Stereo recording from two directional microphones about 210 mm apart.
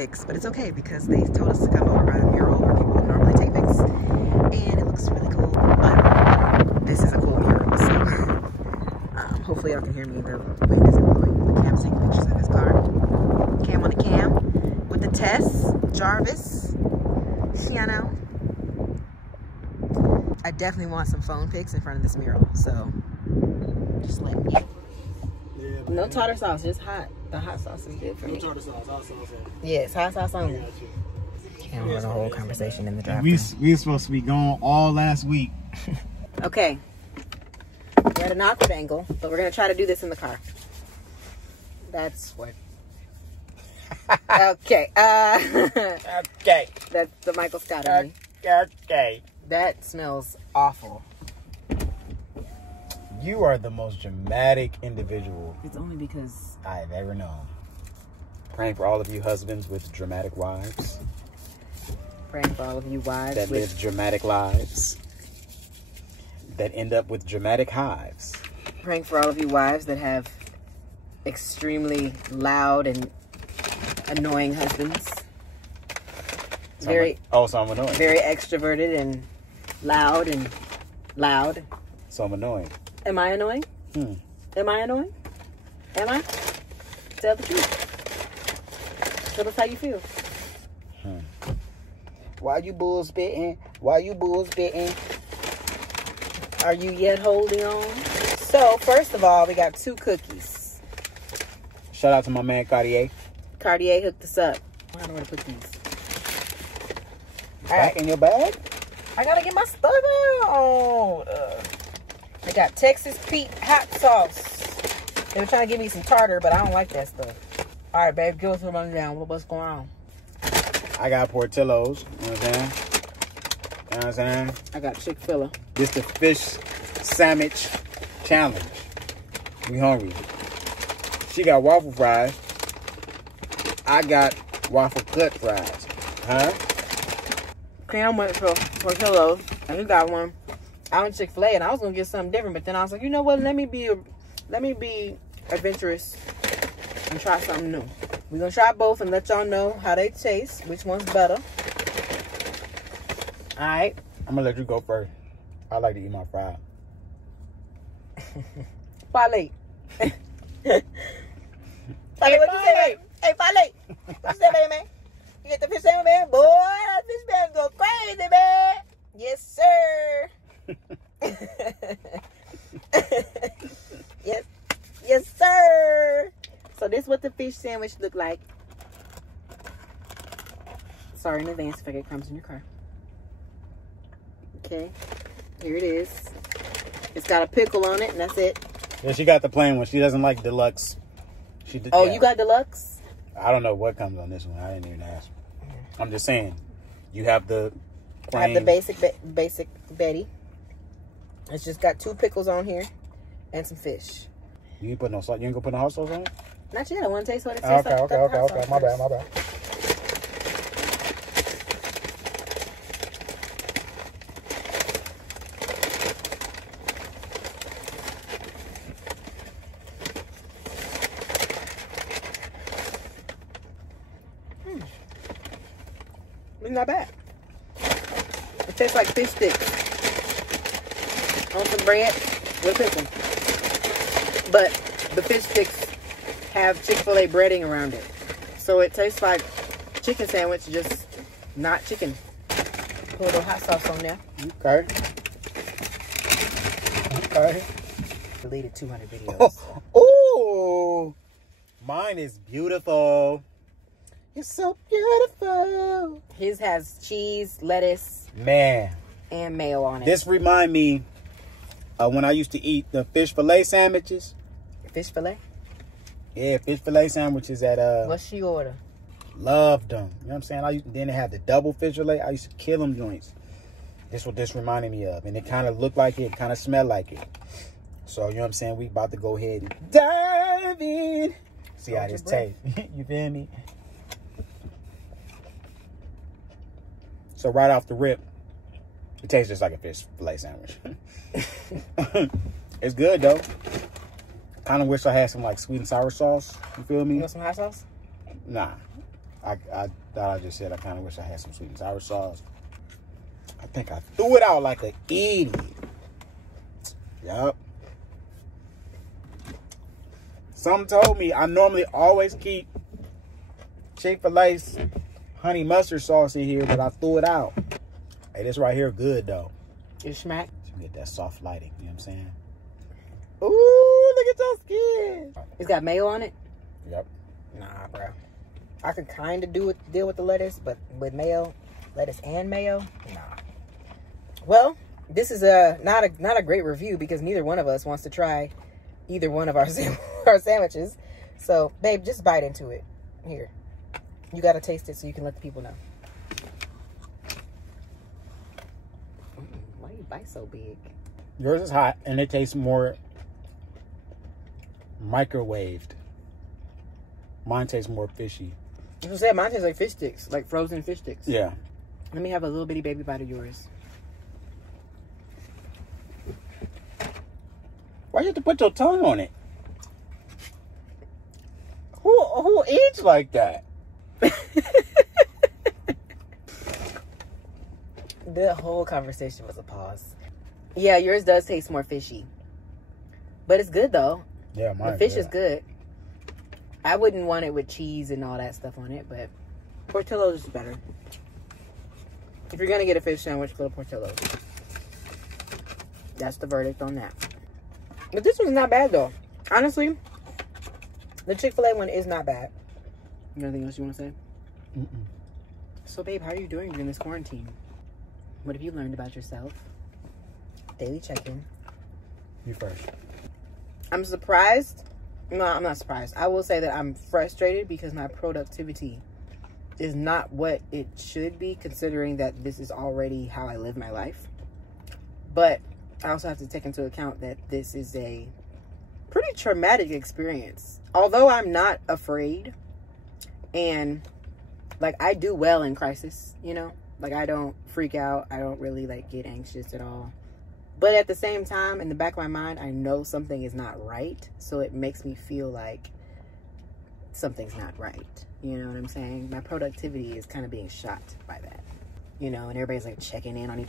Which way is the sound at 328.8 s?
15° left (ahead or behind).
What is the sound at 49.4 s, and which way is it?
Speech, 15° left (ahead or behind).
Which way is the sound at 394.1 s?
35° left (ahead or behind).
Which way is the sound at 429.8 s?
15° left (ahead or behind).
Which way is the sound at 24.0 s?
25° left (ahead or behind).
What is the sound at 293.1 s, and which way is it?
Speech, 50° right (ahead or behind).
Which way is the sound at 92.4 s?
10° right (ahead or behind).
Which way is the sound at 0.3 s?
5° left (ahead or behind).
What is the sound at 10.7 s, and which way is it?
Speech, 10° left (ahead or behind).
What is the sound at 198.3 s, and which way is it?
Speech, 15° left (ahead or behind).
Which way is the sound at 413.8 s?
15° left (ahead or behind).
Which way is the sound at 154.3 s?
10° right (ahead or behind).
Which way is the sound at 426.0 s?
15° left (ahead or behind).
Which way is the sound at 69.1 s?
20° left (ahead or behind).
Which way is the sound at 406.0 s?
10° left (ahead or behind).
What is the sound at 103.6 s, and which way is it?
Speech, 10° left (ahead or behind).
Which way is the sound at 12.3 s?
5° left (ahead or behind).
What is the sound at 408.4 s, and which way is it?
Speech, 5° left (ahead or behind).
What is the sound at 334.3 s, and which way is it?
Speech, 15° left (ahead or behind).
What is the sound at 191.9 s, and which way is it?
Speech, 15° left (ahead or behind).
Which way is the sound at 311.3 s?
15° right (ahead or behind).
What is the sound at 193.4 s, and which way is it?
Speech, 15° right (ahead or behind).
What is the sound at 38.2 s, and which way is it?
Speech, 15° left (ahead or behind).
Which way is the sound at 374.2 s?
10° left (ahead or behind).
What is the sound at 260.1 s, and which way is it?
Speech, 15° right (ahead or behind).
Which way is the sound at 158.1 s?
15° left (ahead or behind).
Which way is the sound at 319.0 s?
15° right (ahead or behind).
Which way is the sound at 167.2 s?
15° left (ahead or behind).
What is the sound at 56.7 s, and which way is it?
Speech, 15° right (ahead or behind).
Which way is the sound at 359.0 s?
15° left (ahead or behind).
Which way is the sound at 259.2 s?
15° left (ahead or behind).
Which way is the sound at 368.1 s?
5° right (ahead or behind).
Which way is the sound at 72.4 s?
15° left (ahead or behind).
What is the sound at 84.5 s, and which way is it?
Speech, 10° left (ahead or behind).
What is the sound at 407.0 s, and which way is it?
Speech, 30° left (ahead or behind).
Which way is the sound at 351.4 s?
15° right (ahead or behind).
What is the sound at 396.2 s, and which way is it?
Speech, 15° left (ahead or behind).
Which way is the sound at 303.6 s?
15° right (ahead or behind).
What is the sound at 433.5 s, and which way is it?
Speech, 15° left (ahead or behind).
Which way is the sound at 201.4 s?
20° left (ahead or behind).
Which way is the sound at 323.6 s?
15° right (ahead or behind).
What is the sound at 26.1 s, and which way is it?
Speech, 10° right (ahead or behind).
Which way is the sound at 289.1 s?
15° right (ahead or behind).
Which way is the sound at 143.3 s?
15° left (ahead or behind).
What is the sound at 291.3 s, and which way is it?
Speech, 15° left (ahead or behind).